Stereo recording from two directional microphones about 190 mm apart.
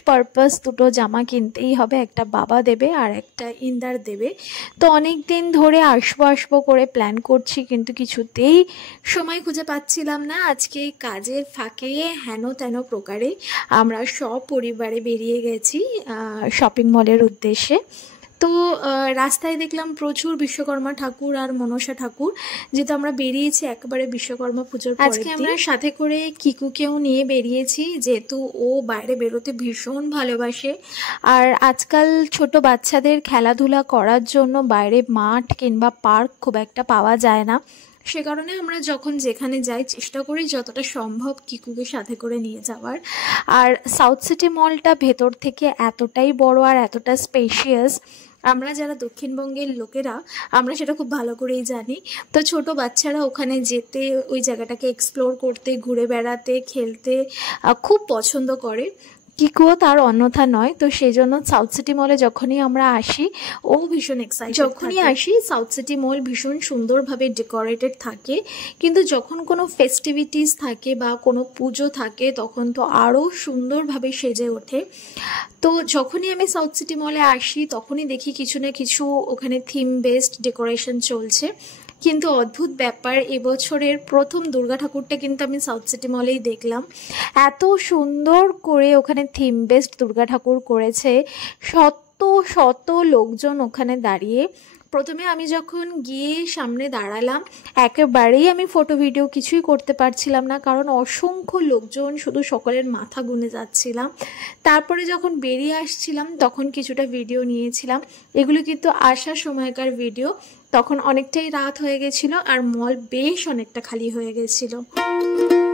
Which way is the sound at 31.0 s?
60° left (ahead or behind).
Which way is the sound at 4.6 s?
50° left (ahead or behind).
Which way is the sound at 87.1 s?
55° left (ahead or behind).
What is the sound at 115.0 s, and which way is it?
Music, centre (ahead or behind).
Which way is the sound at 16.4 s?
55° left (ahead or behind).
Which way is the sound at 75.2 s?
50° left (ahead or behind).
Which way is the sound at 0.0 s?
55° left (ahead or behind).